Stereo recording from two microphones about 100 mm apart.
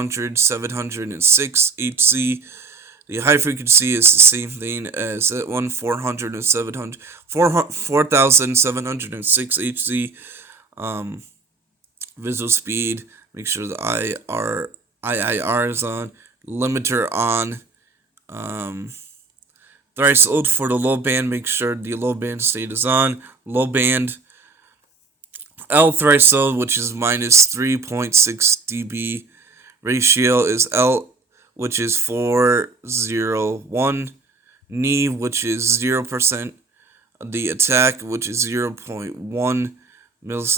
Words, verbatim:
seven hundred six H Z. The high frequency is the same thing as that one, four hundred and seven hundred, four thousand seven hundred six H Z. Um, visual speed, make sure the I R, I I R is on, limiter on. Um, thrice old for the low band, make sure the low band state is on. Low band, L thrice old, which is minus three point six D B. Ratio is L, which is four zero one. Knee, which is zero percent. The attack, which is zero point one milliseconds.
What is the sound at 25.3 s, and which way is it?
Speech, 20° right (ahead or behind).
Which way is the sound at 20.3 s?
20° right (ahead or behind).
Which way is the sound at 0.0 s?
30° right (ahead or behind).